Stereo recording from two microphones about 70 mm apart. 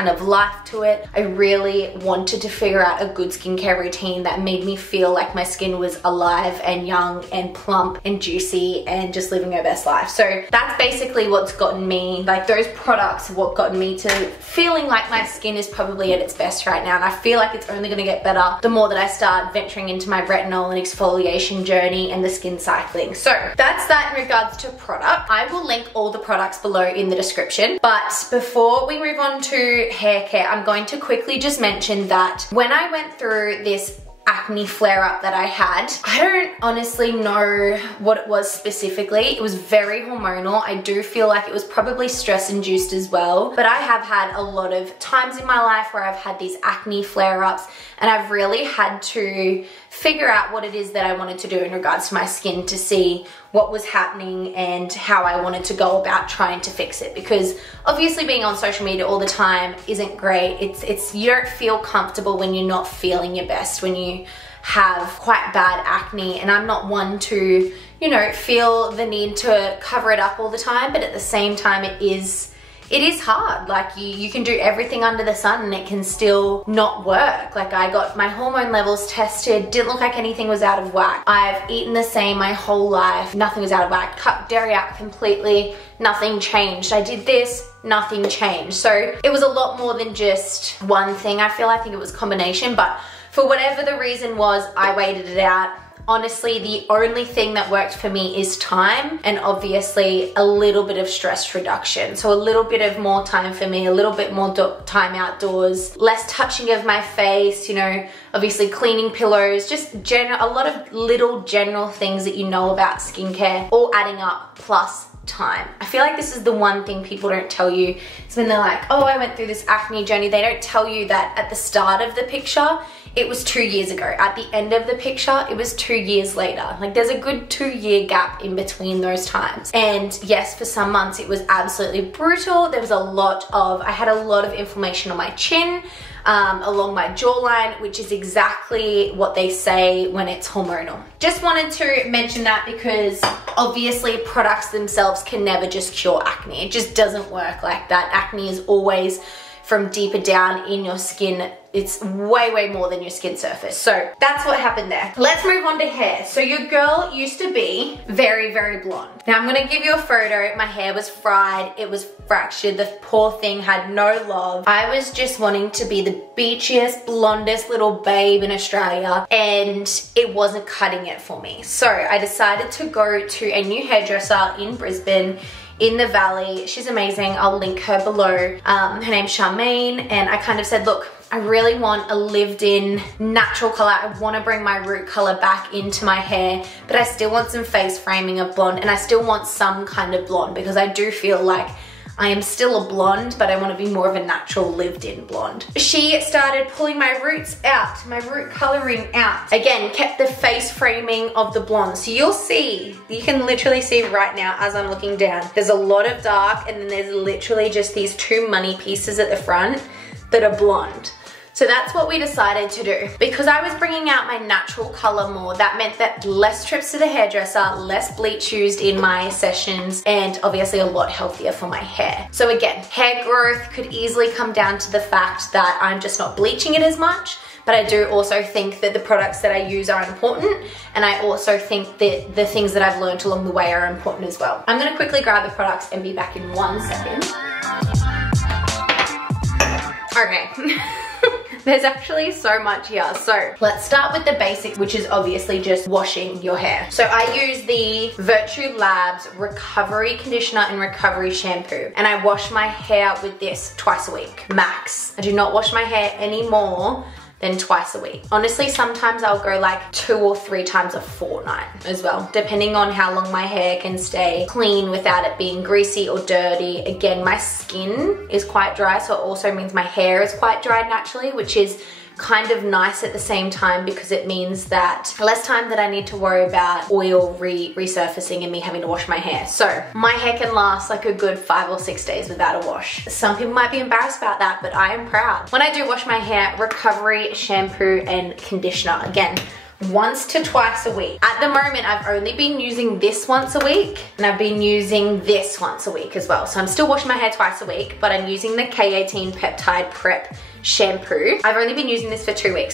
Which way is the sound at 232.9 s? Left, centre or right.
Centre.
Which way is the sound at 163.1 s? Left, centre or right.
Centre.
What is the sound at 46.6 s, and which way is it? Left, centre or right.
A woman's voice, centre.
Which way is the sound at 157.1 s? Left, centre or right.
Centre.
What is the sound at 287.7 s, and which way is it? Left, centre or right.
A woman's voice, centre.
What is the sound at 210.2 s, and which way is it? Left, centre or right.
A woman's voice, centre.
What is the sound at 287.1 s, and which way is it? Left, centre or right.
A woman's voice, centre.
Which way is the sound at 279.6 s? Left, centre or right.
Centre.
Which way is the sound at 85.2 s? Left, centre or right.
Centre.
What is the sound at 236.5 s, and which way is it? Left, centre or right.
Music, centre.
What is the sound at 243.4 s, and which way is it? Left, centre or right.
A woman's voice, centre.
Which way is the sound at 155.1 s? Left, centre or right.
Centre.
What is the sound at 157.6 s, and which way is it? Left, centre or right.
A woman's voice, centre.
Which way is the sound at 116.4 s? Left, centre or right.
Centre.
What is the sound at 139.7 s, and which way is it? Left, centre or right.
A woman's voice, centre.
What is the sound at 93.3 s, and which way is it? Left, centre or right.
A woman's voice, centre.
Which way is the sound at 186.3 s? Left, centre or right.
Centre.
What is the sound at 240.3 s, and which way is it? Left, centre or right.
A woman's voice, right.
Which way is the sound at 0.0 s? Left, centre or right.
Centre.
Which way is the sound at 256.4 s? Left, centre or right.
Centre.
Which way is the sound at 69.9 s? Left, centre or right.
Centre.